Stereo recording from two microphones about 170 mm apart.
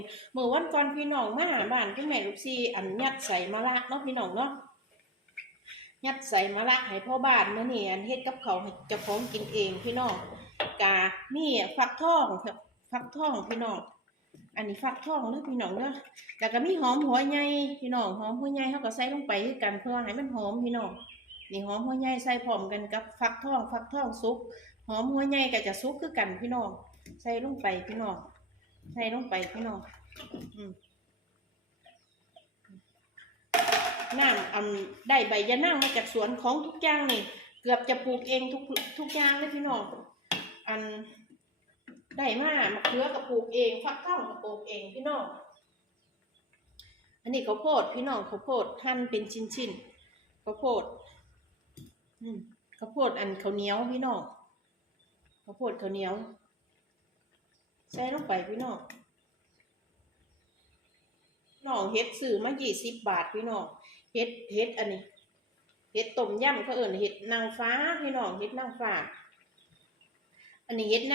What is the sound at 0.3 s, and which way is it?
A woman's voice, 30° right (ahead or behind).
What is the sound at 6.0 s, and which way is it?
A woman's voice, 35° right (ahead or behind).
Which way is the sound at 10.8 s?
35° right (ahead or behind).